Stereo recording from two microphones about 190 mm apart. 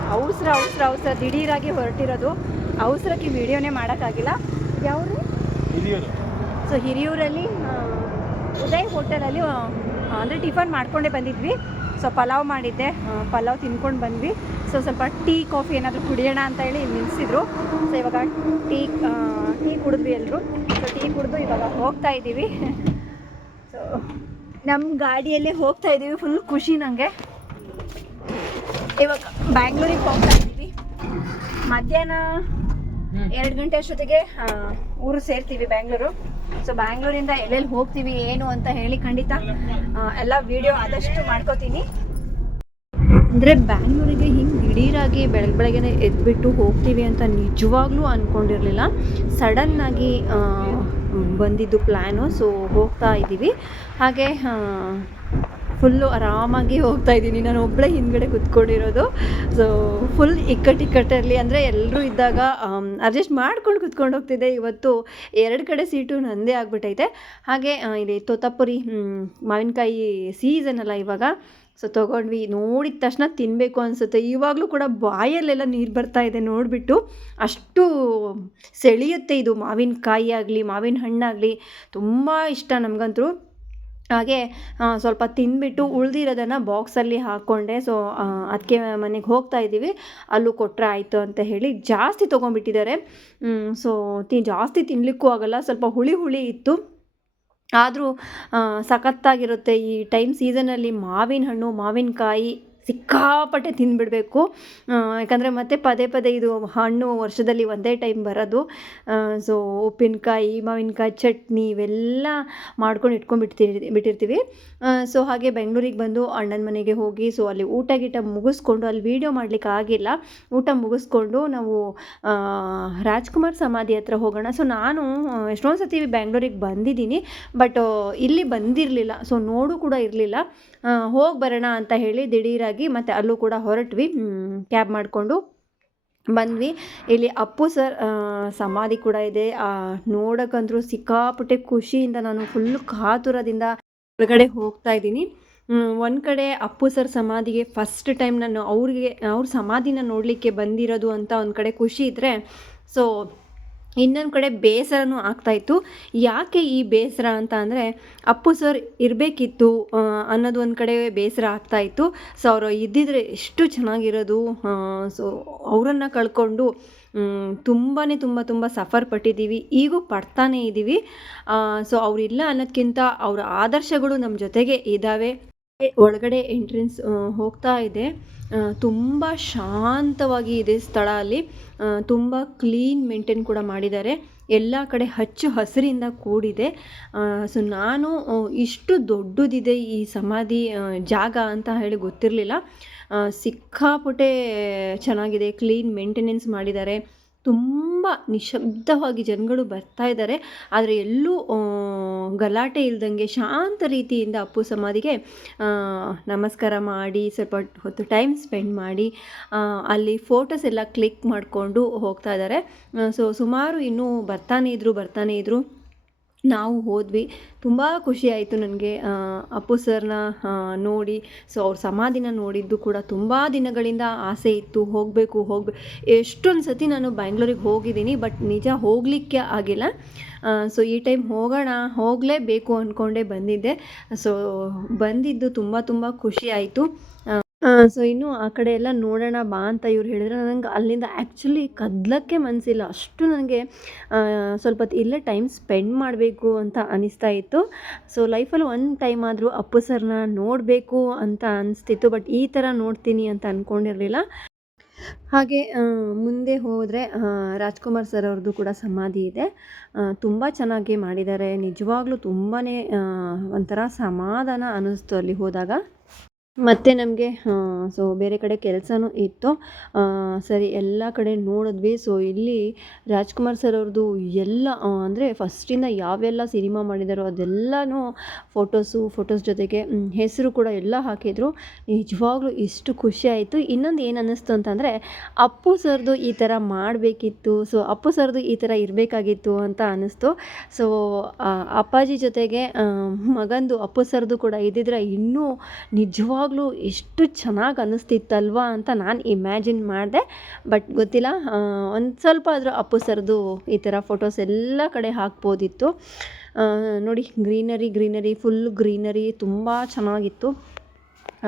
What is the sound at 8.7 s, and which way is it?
Speech, 5° right (ahead or behind).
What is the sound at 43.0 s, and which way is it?
Roar, centre (ahead or behind).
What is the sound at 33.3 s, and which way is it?
Speech, 20° right (ahead or behind).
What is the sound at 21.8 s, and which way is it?
Speech, 10° right (ahead or behind).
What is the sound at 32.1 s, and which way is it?
A woman's voice, 15° right (ahead or behind).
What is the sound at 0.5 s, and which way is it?
Speech, centre (ahead or behind).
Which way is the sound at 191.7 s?
Centre (ahead or behind).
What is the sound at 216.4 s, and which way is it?
Speech, centre (ahead or behind).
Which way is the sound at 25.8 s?
20° right (ahead or behind).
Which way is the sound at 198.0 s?
Centre (ahead or behind).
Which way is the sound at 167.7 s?
Centre (ahead or behind).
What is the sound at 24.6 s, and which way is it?
A woman's voice, 20° right (ahead or behind).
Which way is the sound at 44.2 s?
5° right (ahead or behind).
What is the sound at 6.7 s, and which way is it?
Speech, 5° right (ahead or behind).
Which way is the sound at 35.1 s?
20° right (ahead or behind).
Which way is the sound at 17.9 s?
5° right (ahead or behind).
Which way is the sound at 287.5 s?
10° right (ahead or behind).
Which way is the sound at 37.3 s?
15° right (ahead or behind).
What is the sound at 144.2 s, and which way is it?
A woman's voice, centre (ahead or behind).